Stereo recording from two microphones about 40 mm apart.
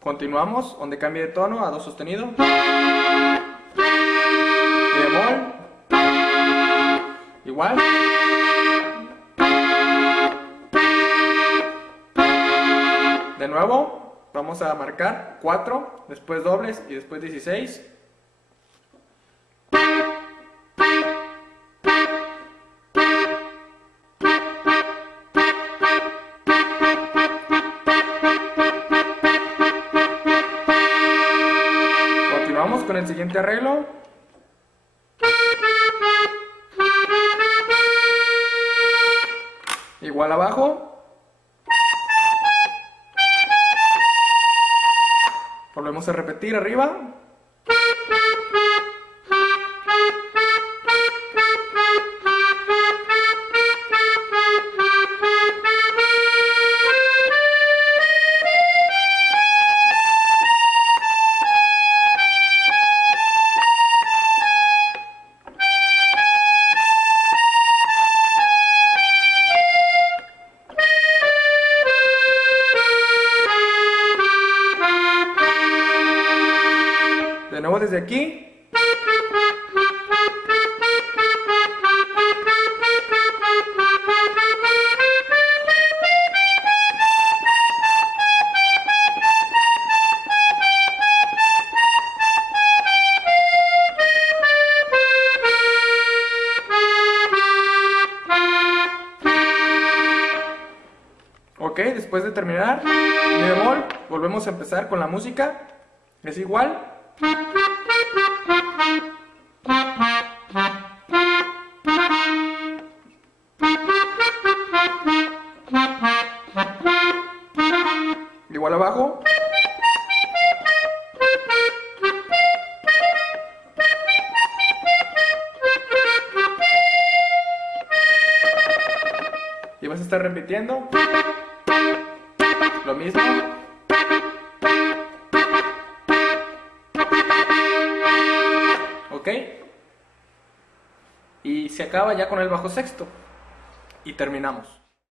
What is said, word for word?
Continuamos, donde cambia de tono a do sostenido, mi bemol, igual, de nuevo vamos a marcar cuatro, después dobles y después dieciséis, con el siguiente arreglo. Igual abajo. Volvemos a repetir arriba. De nuevo desde aquí. Ok, después de terminar mi bemol, volvemos a empezar con la música. Es igual. Igual abajo. Y vas a estar repitiendo lo mismo. Ok, y se acaba ya con el bajo sexto y terminamos.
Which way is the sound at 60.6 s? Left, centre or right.
Right.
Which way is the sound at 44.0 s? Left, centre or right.
Right.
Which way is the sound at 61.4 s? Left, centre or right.
Centre.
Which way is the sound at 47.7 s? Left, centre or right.
Centre.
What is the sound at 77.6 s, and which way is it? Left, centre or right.
Music, centre.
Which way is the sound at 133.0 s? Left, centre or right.
Centre.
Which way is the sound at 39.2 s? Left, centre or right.
Centre.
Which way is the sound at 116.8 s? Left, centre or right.
Centre.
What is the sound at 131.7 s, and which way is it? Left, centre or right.
Music, centre.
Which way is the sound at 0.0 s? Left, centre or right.
Centre.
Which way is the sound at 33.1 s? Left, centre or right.
Centre.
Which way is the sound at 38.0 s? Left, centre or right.
Right.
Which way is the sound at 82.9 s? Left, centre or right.
Centre.